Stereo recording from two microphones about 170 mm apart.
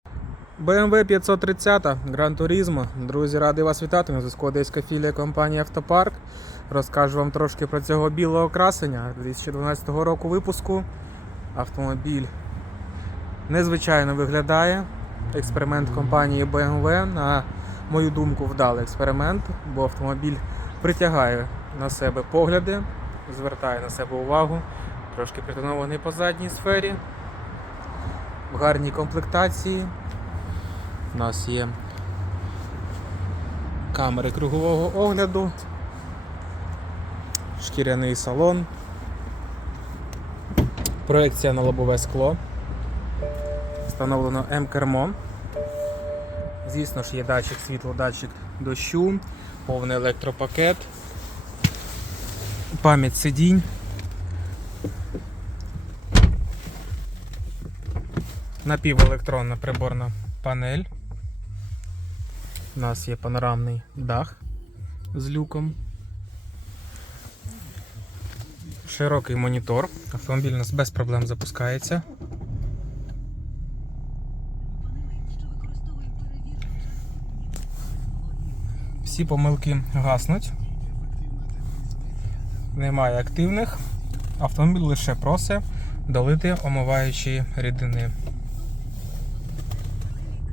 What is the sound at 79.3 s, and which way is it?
Speech, 5° right (ahead or behind).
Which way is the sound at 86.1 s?
10° right (ahead or behind).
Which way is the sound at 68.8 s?
10° right (ahead or behind).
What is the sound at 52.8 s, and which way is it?
Speech, 5° right (ahead or behind).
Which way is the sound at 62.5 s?
15° right (ahead or behind).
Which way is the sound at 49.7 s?
30° right (ahead or behind).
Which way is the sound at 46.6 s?
15° right (ahead or behind).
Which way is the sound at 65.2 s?
Centre (ahead or behind).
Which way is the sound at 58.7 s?
10° right (ahead or behind).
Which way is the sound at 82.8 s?
10° right (ahead or behind).